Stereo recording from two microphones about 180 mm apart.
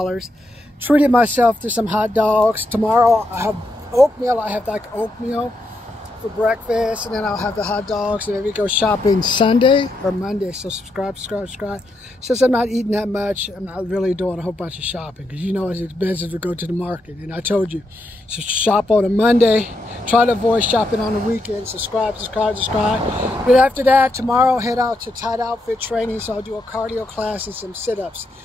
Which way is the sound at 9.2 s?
25° left (ahead or behind).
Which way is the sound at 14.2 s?
5° left (ahead or behind).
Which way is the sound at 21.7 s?
10° right (ahead or behind).